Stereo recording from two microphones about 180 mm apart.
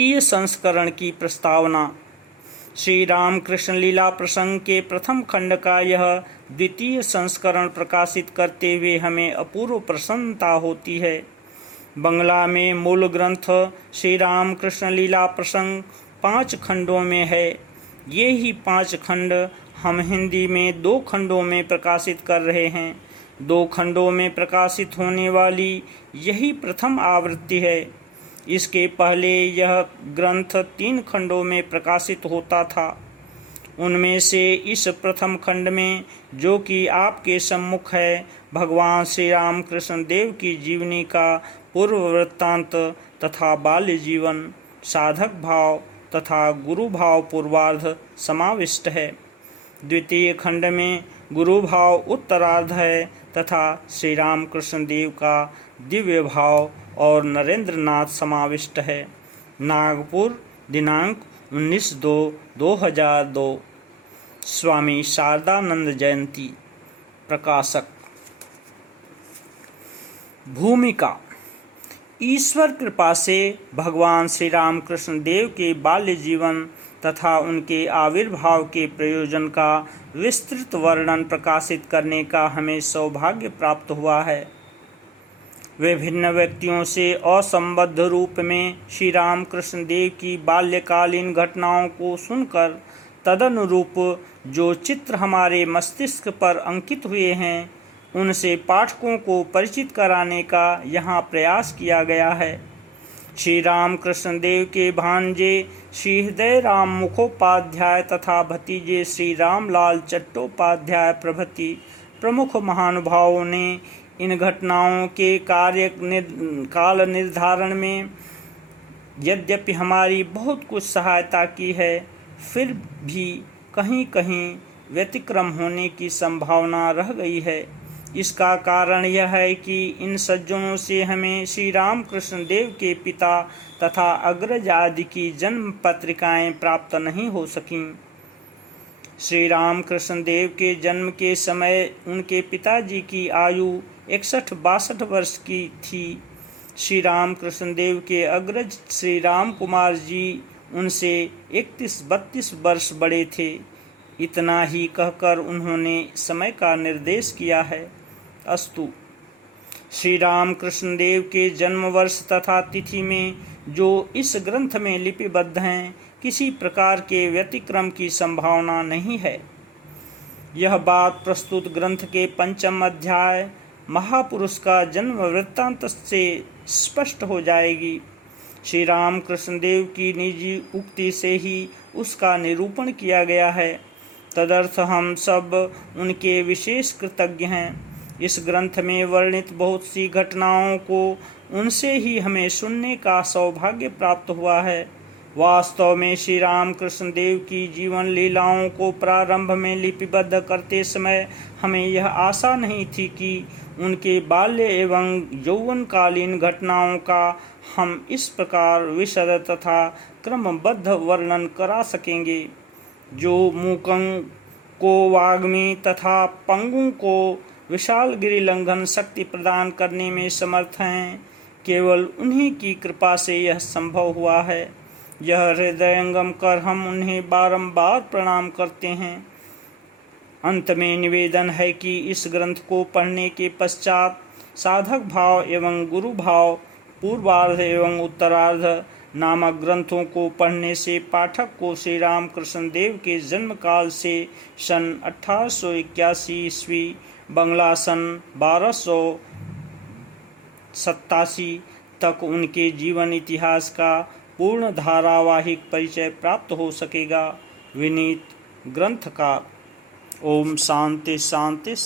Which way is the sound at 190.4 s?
20° right (ahead or behind).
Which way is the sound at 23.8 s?
25° right (ahead or behind).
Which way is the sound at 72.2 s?
15° right (ahead or behind).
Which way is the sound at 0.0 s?
25° right (ahead or behind).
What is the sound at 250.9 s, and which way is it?
Speech, 30° right (ahead or behind).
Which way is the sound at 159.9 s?
25° right (ahead or behind).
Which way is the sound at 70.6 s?
20° right (ahead or behind).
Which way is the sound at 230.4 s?
25° right (ahead or behind).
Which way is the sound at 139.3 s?
20° right (ahead or behind).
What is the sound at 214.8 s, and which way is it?
Speech, 25° right (ahead or behind).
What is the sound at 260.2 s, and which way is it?
Speech, 10° right (ahead or behind).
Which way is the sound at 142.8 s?
20° right (ahead or behind).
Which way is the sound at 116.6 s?
20° right (ahead or behind).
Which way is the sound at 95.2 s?
20° right (ahead or behind).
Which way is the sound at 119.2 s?
20° right (ahead or behind).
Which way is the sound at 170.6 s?
25° right (ahead or behind).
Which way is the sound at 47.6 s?
25° right (ahead or behind).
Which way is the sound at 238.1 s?
25° right (ahead or behind).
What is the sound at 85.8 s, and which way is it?
A man's voice, 15° right (ahead or behind).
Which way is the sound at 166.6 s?
25° right (ahead or behind).